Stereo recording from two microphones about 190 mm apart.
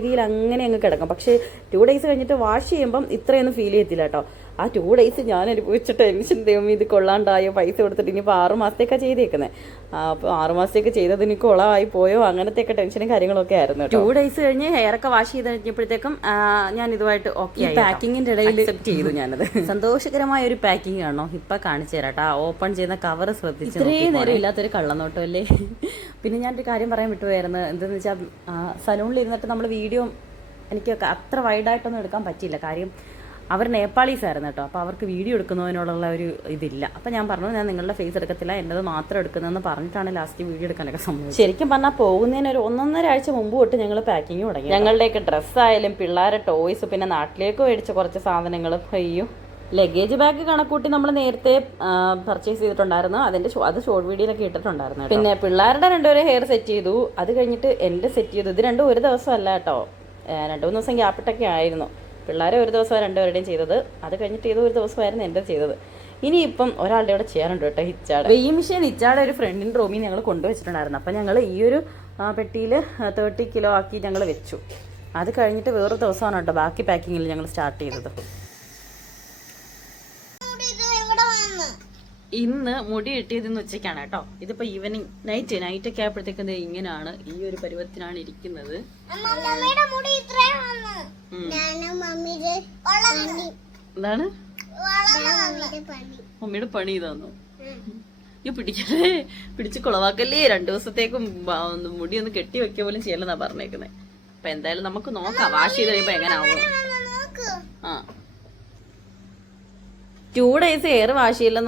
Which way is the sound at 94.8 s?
15° right (ahead or behind).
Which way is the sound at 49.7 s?
30° right (ahead or behind).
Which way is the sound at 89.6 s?
5° left (ahead or behind).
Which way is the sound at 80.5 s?
40° right (ahead or behind).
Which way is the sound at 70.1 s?
20° right (ahead or behind).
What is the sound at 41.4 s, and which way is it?
A woman's voice, centre (ahead or behind).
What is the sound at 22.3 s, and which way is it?
A woman's voice, 10° right (ahead or behind).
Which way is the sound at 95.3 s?
15° right (ahead or behind).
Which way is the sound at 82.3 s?
Centre (ahead or behind).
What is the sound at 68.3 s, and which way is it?
A woman's voice, 20° right (ahead or behind).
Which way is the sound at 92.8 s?
10° right (ahead or behind).